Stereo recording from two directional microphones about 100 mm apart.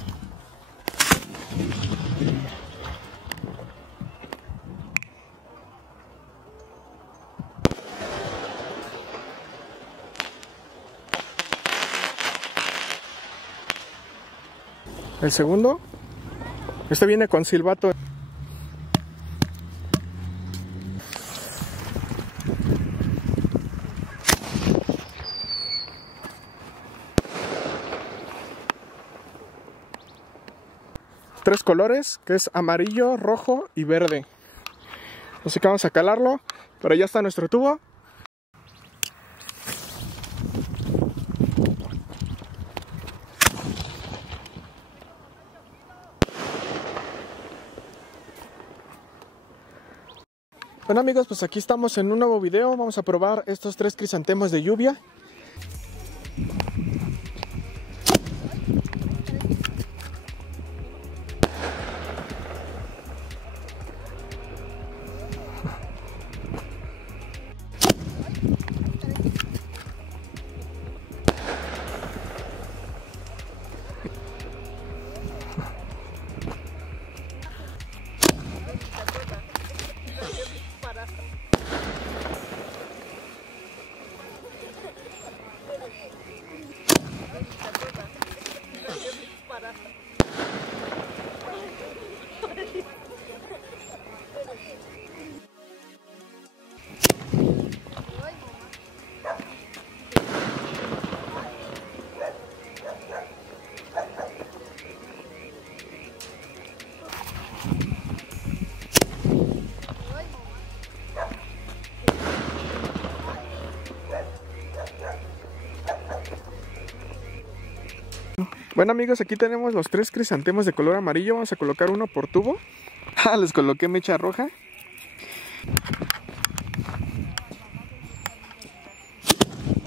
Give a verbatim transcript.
El segundo, este viene con silbato. Tres colores, que es amarillo, rojo y verde. Así que vamos a calarlo, pero ya está nuestro tubo. Bueno amigos, pues aquí estamos en un nuevo video. Vamos a probar estos tres crisantemos de lluvia. Bueno amigos, aquí tenemos los tres crisantemos de color amarillo. Vamos a colocar uno por tubo. Ah, les coloqué mecha roja.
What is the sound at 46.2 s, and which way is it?
Fireworks, 5° right (ahead or behind).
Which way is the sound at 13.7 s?
5° left (ahead or behind).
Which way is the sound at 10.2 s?
5° right (ahead or behind).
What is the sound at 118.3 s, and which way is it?
Music, 15° left (ahead or behind).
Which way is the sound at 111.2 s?
Centre (ahead or behind).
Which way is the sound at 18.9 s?
20° right (ahead or behind).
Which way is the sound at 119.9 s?
25° left (ahead or behind).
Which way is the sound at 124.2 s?
50° left (ahead or behind).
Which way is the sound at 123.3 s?
60° left (ahead or behind).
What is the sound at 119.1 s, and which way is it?
Speech, 5° left (ahead or behind).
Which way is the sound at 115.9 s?
5° right (ahead or behind).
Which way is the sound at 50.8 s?
40° left (ahead or behind).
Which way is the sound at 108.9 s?
Centre (ahead or behind).